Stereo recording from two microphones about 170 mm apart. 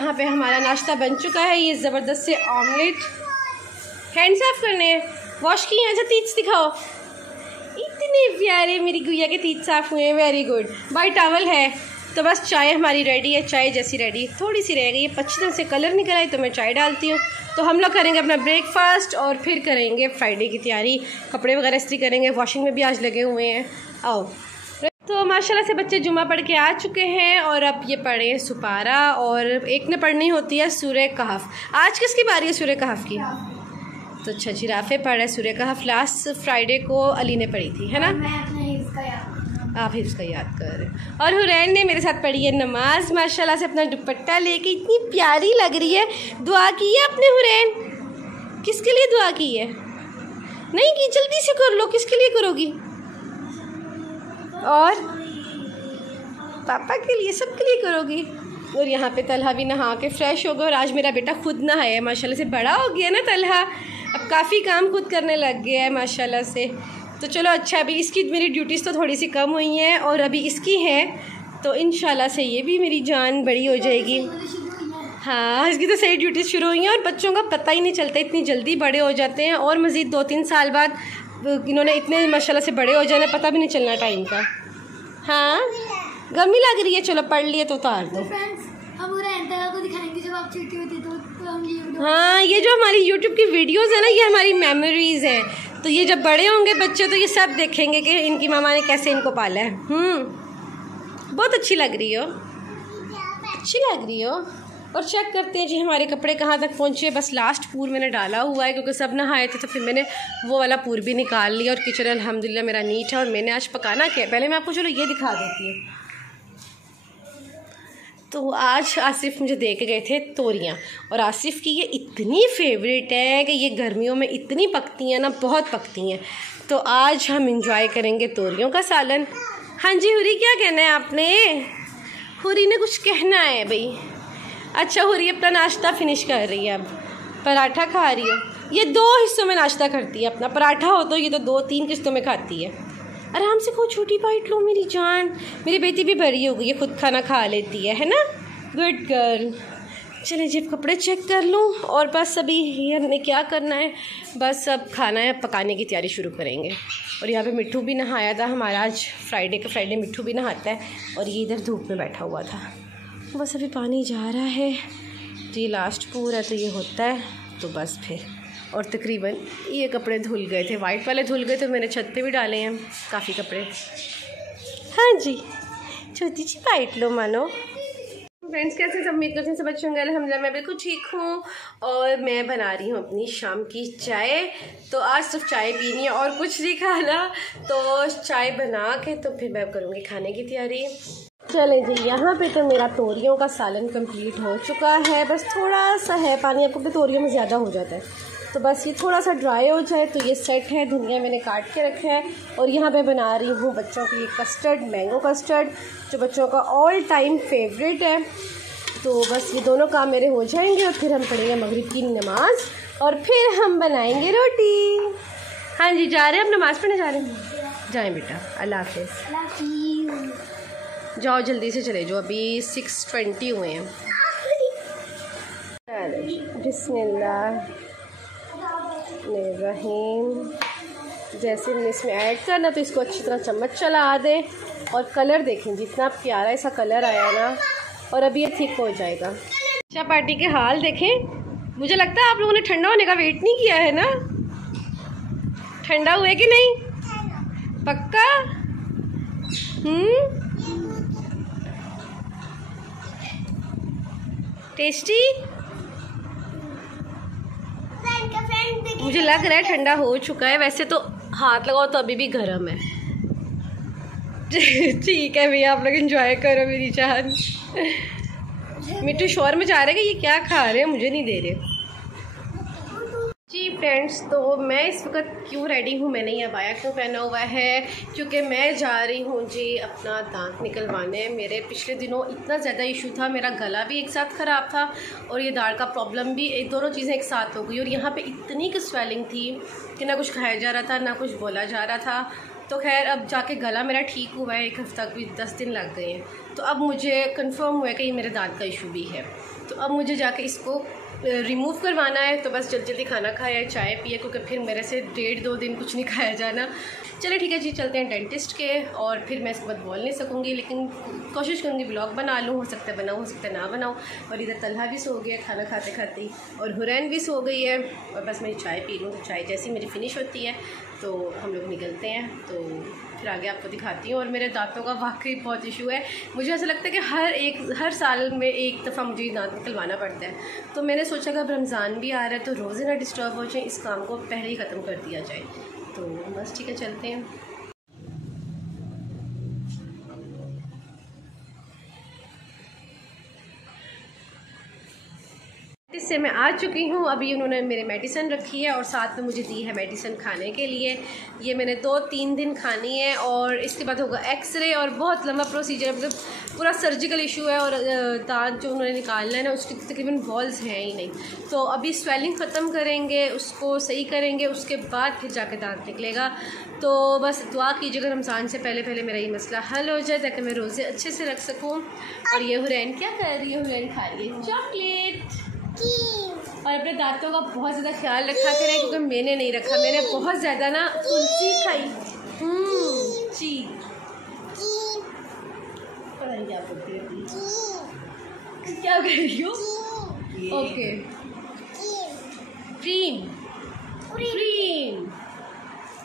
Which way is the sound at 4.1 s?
Centre (ahead or behind).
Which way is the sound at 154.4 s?
15° left (ahead or behind).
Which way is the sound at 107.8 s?
5° left (ahead or behind).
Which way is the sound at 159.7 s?
Centre (ahead or behind).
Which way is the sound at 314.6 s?
20° right (ahead or behind).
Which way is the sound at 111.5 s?
Centre (ahead or behind).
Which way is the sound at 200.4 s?
35° right (ahead or behind).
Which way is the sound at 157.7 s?
20° left (ahead or behind).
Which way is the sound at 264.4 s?
5° left (ahead or behind).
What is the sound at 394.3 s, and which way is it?
A woman's voice, 40° right (ahead or behind).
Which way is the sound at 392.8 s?
Centre (ahead or behind).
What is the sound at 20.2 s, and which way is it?
A woman's voice, 15° left (ahead or behind).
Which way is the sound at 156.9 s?
Centre (ahead or behind).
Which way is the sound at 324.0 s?
5° left (ahead or behind).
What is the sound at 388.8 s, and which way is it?
A woman's voice, 35° right (ahead or behind).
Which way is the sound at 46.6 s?
5° left (ahead or behind).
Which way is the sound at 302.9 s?
5° left (ahead or behind).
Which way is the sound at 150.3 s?
15° left (ahead or behind).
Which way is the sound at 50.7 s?
10° left (ahead or behind).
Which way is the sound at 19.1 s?
25° left (ahead or behind).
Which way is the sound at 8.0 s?
Centre (ahead or behind).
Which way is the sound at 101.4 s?
10° left (ahead or behind).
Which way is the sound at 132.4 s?
20° left (ahead or behind).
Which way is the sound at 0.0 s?
Centre (ahead or behind).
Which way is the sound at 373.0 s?
15° right (ahead or behind).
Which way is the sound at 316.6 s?
10° right (ahead or behind).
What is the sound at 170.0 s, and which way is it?
A woman's voice, centre (ahead or behind).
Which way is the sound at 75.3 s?
Centre (ahead or behind).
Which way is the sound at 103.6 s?
25° left (ahead or behind).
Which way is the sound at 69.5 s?
15° left (ahead or behind).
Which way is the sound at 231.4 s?
20° right (ahead or behind).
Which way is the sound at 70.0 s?
5° left (ahead or behind).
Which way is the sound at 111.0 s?
15° left (ahead or behind).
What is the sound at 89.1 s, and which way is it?
A woman's voice, centre (ahead or behind).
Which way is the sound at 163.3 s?
5° left (ahead or behind).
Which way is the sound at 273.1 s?
5° left (ahead or behind).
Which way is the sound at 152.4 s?
40° left (ahead or behind).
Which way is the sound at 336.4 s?
Centre (ahead or behind).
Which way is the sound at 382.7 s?
40° left (ahead or behind).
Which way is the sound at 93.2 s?
5° left (ahead or behind).